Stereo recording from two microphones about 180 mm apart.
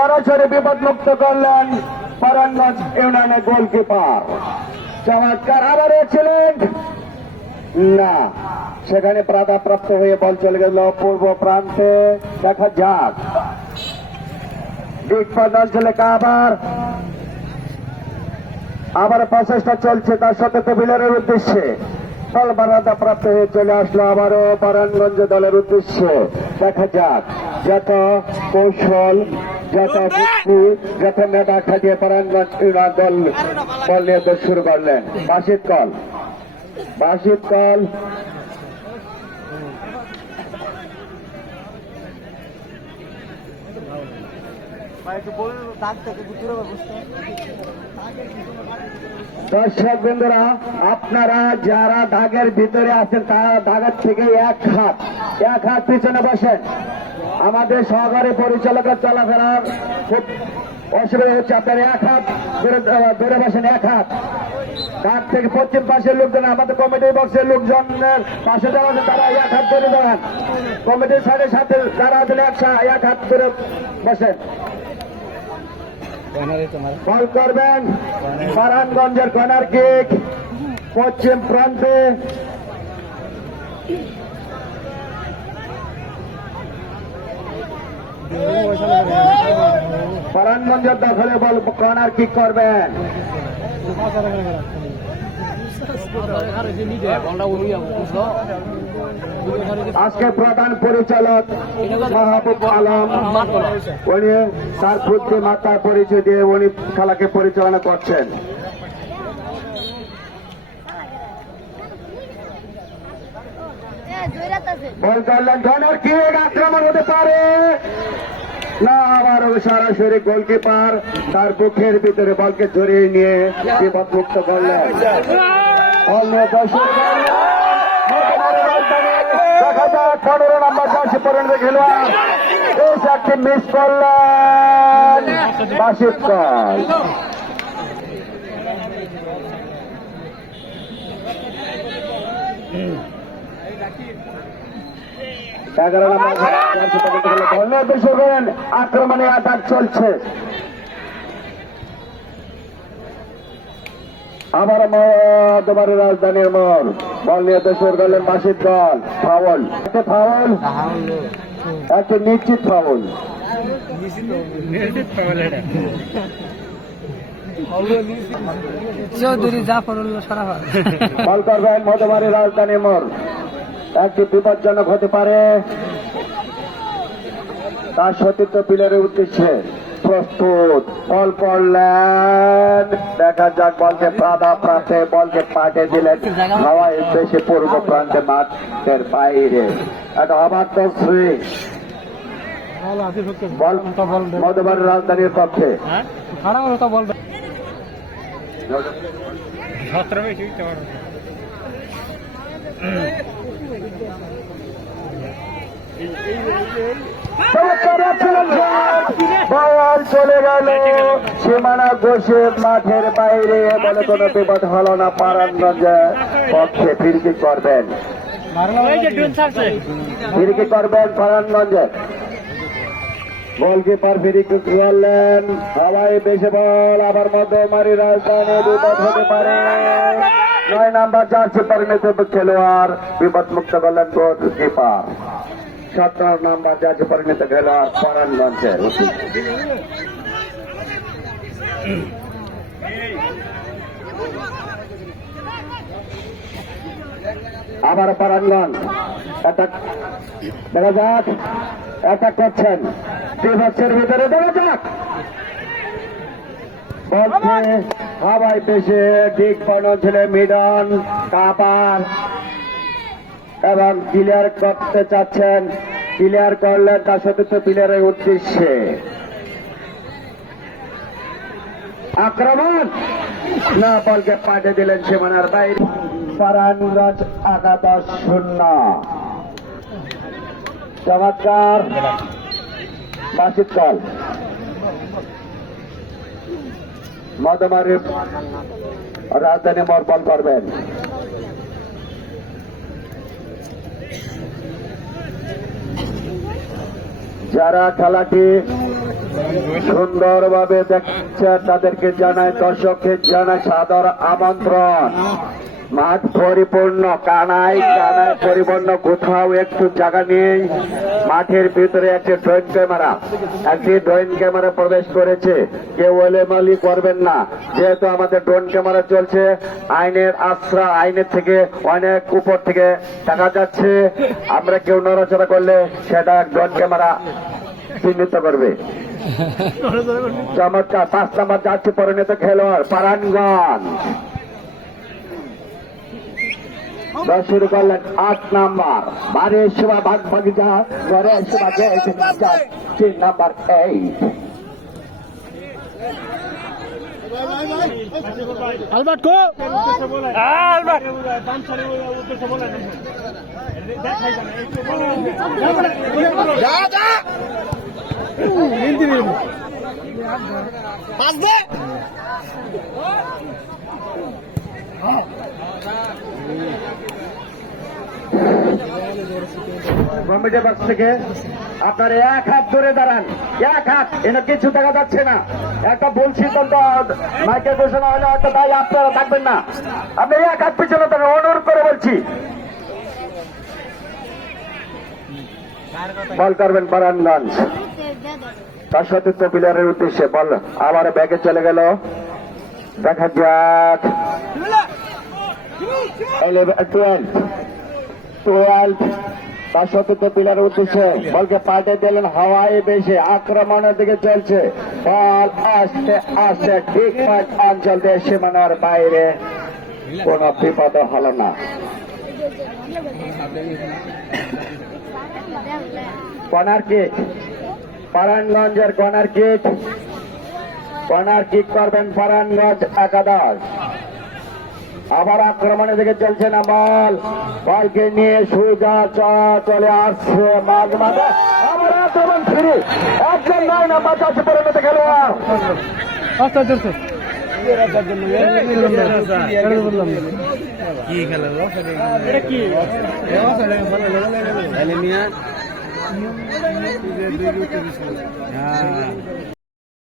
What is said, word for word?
সরাসরি বিপদমুক্ত করলেন পরাণগঞ্জ ইউনিয়নের গোলকিপার। চমৎকার, আবার এক্সিলেন্ট না, সেখানে বাধাপ্রাপ্ত হয়ে বল চলে গেল পূর্ব প্রান্তে। দেখা যাক বিপদ অঞ্চলে আবার আবার প্রচেষ্টা চলছে, তার সাথে টেবিলের উদ্দেশ্যে বল বাধাপ্রাপ্ত হয়ে চলে আসলো আবারও পরাণগঞ্জ দলের উদ্দেশ্যে। দেখা যাক যত কৌশল, যত বুদ্ধি, যত মেধা খাটিয়ে পরাণগঞ্জ ইউনিয়ন দল বল নিয়ে শুরু করলেন। বাসিত কল, বাসিত কল দর্শক বন্ধুরা, আপনারা যারা দাগের ভিতরে আছেন তারা দাগের থেকে এক হাত এক হাত পিছনে বসেন। আমাদের সহকারী পরিচালকের চলাফেরার খুব অসুবিধা হচ্ছে, আপনারা এক হাত ধরে বসেন। এক হাত দাগ থেকে পশ্চিম পাশের লোকজন, আমাদের কমিটি বক্সের লোকজনের পাশে যারা আছে তারা এক হাত ধরে দেবেন। কমিটির সাইডের সাথে যারা আছেন এক হাত ধরে বসেন। বল করবেন পরাণগঞ্জের কর্নার কিক পশ্চিম প্রান্তে। পরাণগঞ্জের দখলে বল কর্নার কিক করবেন। আজকে প্রধান পরিচালক মাহবুব আলম, উনি তার বুদ্ধি মাতার পরিচয় দিয়ে উনি খেলাকে পরিচালনা করছেন। বল করলেন কর্নার কিক, আক্রমণ হতে পারে না, আবার সরাসরি গোলকিপার তার বুকের ভিতরে বলকে জড়িয়ে নিয়ে বিপদমুক্ত করলেন। পনেরো নম্বর জার্সি পর্যন্ত খেলোয়াড় এই চারটি মিস করলেন বাসিত কল। এগারো নম্বর জার্সি পর্যন্ত খেলেন। আক্রমণে আঘাত চলছে, আবার মহাদবারের রাজধানীর মোড় বল নিয়ে শুরু করলেন বাসিত দল। ফাউল, একটা ফাউল, একটা নিশ্চিত ফাউল। বল করবেন মধুমারী রাজধানী মোড়, একটি বিপজ্জনক হতে পারে, তার সতীর্থ প্লেয়ারের উদ্দেশ্যে প্রস্তুত। বল করলেন, দেখা যাক বলকে বাধা প্রান্তে বলকে পাঠিয়ে দিলেন হাওয়ায় বেশি পূর্ব প্রান্তে মাঠের বাইরে। একটা অবাধ্য সুইং বল মধুবাড়ির রাজধানীর পক্ষে। বল চলে গেল সীমানা ঘষে মাঠের বাইরে, বলে কোনো বিপদ হলো না। পরাণগঞ্জে পক্ষে ফিরকি করবেন, ফিরকি করবেন পরাণগঞ্জে। গোলকিপার ফিরকি করলেন, হাওয়ায় বেশি বল, আবার মধ্যমারি রাজধানী বিপদ হতে পারে। নয় নাম্বার জার্সি পরিণত খেলোয়াড় বিপদ মুক্ত করলেন গোলকিপার। সতেরো নাম্বার জার্সি পরিণত খেলোয়াড় পরাণগঞ্জের। আবার পারাঙ্গন দেখা যাক অ্যাটাক করছেন ত্রিভুজের ভিতরে দেখা যাক বলছে হাওয়ায় পেশে দিক বানানো ছেলে মিডন কাপার এবং ক্লিয়ার করতে চাচ্ছেন ক্লিয়ার করলেন তার সতীর্থ প্লেয়ারের উদ্দেশ্যে আক্রমণ না বলকে পাঠিয়ে দিলেন সীমানার বাইরে পারানগঞ্জ একাদশ শূন্য চমৎকার বাসিত দল মধুমারি রাজধানী মোড় বল করবেন যারা খেলাটি সুন্দরভাবে দেখছে তাদেরকে জানায় দর্শককে জানায় সাদর আমন্ত্রণ মাঠ পরিপূর্ণ কানায় কানায় পরিপূর্ণ কোথাও একটু জায়গা নেই মাঠের ভিতরে একটি ড্রোন ক্যামেরা একটি ড্রোন ক্যামেরা প্রবেশ করেছে কেউ এলোমেলি করবেন না যেহেতু আমাদের ড্রোন ক্যামেরা চলছে আইনের আশ্রয় আইনের থেকে অনেক উপর থেকে দেখা যাচ্ছে আমরা কেউ নড়াচড়া করলে সেটা ড্রোন ক্যামেরা চিহ্নিত করবে চমৎকার পাঁচ নাম্বার যাচ্ছে পরিণত খেলোয়াড় পারানগঞ্জ শুরু করলেন আট নাম্বার বাড়ির সেবা বাঘ বাগিচা ঘরের সেবা তিন নাম্বার এইট আলবার্ট কো আলবার্ট যা যা পাস দে কমিটির পক্ষ থেকে আপনার এক হাত ধরে দাঁড়ান এক হাত এনে কিছু দেখা যাচ্ছে না একটা ভুল সিদ্ধান্ত মাইকের ঘোষণা হলে হয়তো তাই আপনারা থাকবেন না আপনি এক হাত পিছনে দাঁড়ান অনুরোধ করে বলছি বল করবেন পারানগঞ্জ তার সতীর্থ প্লেয়ারের উদ্দেশ্যে বল আবার ব্যাগে চলে গেল দেখা যাক টুয়েলভ টুয়েলভ তার সতীর্থ প্লেয়ারের উদ্দেশ্যে বলকে পাল্টে দিলেন হাওয়ায় বেশি আক্রমণের দিকে চলছে বল আস্তে আস্তে ঠিক অঞ্চল দিয়ে সীমানার বাইরে কোন বিপদ হল না corner kick পারানগঞ্জের corner kick corner kick করবেন পারানগঞ্জ একাদশ আবার আক্রমণের দিকে চলছে না বল বলকে নিয়ে সুজা চলে আসছে মাঝ মাঠে আবার আক্রমণ ফিরে একজন নয় নাম্বার চাচ্ছে পরিণত খেলোয়াড় কি খেলা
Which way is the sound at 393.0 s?
5° left (ahead or behind).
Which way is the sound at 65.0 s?
60° left (ahead or behind).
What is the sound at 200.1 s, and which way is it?
Speech, 55° right (ahead or behind).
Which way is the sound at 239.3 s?
55° left (ahead or behind).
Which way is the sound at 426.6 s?
50° left (ahead or behind).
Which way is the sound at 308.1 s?
5° left (ahead or behind).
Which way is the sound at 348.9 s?
45° right (ahead or behind).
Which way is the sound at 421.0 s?
50° left (ahead or behind).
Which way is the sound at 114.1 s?
Centre (ahead or behind).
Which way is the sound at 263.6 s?
50° left (ahead or behind).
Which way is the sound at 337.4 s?
10° left (ahead or behind).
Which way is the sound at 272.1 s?
55° left (ahead or behind).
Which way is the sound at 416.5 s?
55° left (ahead or behind).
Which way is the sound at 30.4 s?
50° left (ahead or behind).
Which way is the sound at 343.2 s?
40° left (ahead or behind).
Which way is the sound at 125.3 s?
55° right (ahead or behind).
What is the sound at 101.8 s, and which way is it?
A man's voice, 30° left (ahead or behind).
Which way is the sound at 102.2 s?
50° left (ahead or behind).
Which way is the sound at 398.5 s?
40° left (ahead or behind).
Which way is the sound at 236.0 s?
65° left (ahead or behind).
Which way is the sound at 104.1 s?
50° left (ahead or behind).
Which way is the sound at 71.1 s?
60° left (ahead or behind).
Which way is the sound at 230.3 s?
55° left (ahead or behind).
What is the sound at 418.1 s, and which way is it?
A man's voice, 55° left (ahead or behind).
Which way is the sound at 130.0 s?
Centre (ahead or behind).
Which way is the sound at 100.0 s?
55° left (ahead or behind).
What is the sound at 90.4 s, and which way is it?
A man's voice, 55° left (ahead or behind).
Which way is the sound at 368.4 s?
65° left (ahead or behind).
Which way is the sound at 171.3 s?
35° left (ahead or behind).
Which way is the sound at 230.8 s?
5° left (ahead or behind).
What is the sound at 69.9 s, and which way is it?
A man's voice, 60° left (ahead or behind).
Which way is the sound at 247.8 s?
50° left (ahead or behind).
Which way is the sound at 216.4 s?
55° right (ahead or behind).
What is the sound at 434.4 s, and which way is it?
A man's voice, 25° left (ahead or behind).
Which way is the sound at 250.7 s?
40° left (ahead or behind).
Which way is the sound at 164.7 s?
65° right (ahead or behind).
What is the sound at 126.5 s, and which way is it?
Speech, 35° left (ahead or behind).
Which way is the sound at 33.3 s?
35° left (ahead or behind).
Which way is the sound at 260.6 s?
50° left (ahead or behind).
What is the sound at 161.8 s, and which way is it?
A man's voice, 30° left (ahead or behind).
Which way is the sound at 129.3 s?
10° left (ahead or behind).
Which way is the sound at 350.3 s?
10° right (ahead or behind).